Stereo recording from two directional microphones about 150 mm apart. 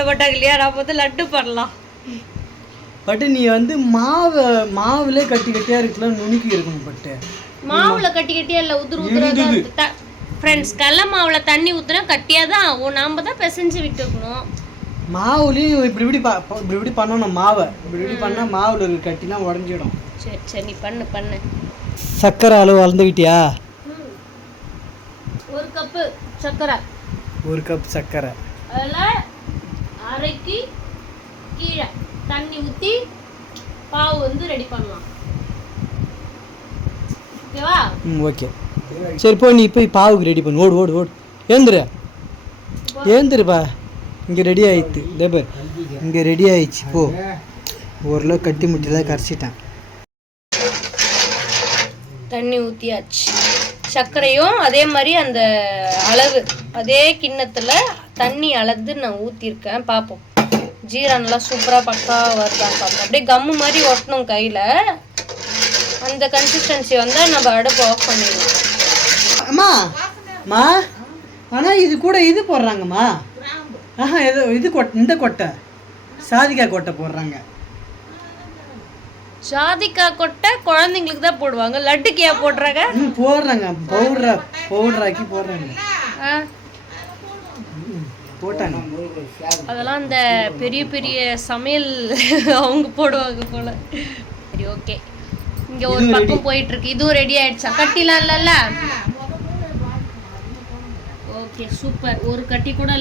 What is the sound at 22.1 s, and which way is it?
A man's voice, 45° left (ahead or behind).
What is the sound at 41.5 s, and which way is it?
Speech, 35° left (ahead or behind).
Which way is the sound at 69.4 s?
25° left (ahead or behind).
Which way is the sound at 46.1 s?
20° left (ahead or behind).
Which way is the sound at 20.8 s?
Centre (ahead or behind).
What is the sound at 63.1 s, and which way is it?
A woman's voice, 5° left (ahead or behind).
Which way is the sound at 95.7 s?
5° right (ahead or behind).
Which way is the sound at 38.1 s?
30° left (ahead or behind).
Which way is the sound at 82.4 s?
5° right (ahead or behind).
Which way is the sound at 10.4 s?
5° right (ahead or behind).